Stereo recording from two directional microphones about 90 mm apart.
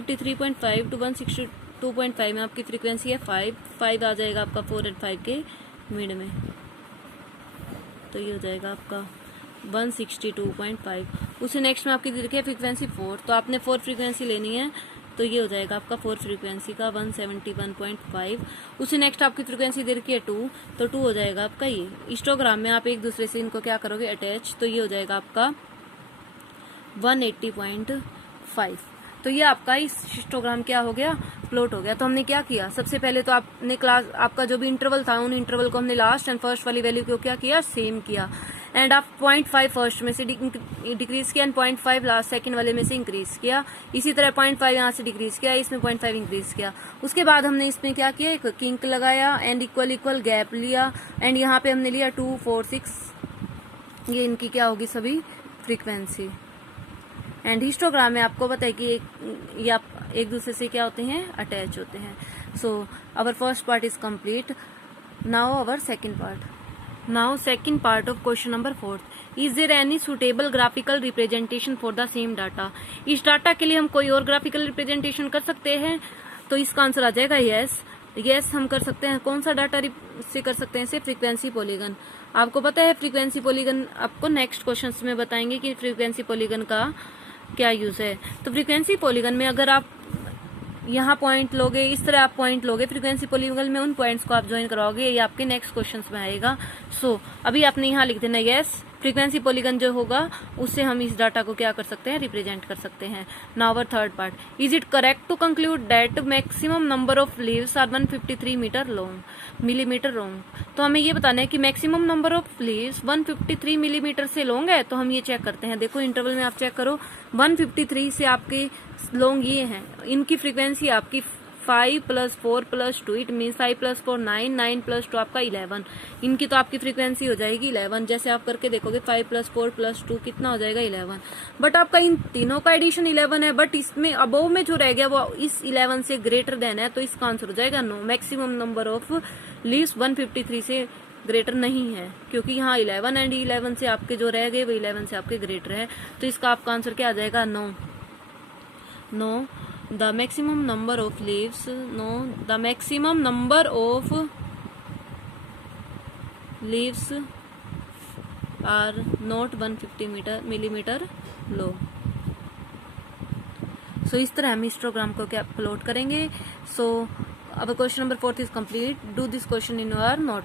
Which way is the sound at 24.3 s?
90° left.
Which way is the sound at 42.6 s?
30° left (ahead or behind).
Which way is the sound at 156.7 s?
90° left.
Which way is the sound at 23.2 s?
50° left (ahead or behind).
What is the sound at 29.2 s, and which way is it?
A woman's voice, 25° left (ahead or behind).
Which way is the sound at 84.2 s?
15° left (ahead or behind).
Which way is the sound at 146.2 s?
5° left (ahead or behind).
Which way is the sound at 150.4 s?
90° left.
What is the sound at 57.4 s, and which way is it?
Speech, 30° left (ahead or behind).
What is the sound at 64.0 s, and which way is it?
A woman's voice, 30° left (ahead or behind).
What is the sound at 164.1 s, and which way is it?
Speech, 40° left (ahead or behind).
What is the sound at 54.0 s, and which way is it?
Speech, 35° left (ahead or behind).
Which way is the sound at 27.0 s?
90° left.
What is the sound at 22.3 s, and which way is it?
Speech, 90° left.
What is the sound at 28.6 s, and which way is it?
Speech, 50° left (ahead or behind).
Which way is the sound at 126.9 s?
20° left (ahead or behind).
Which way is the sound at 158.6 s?
85° left.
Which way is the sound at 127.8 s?
60° left (ahead or behind).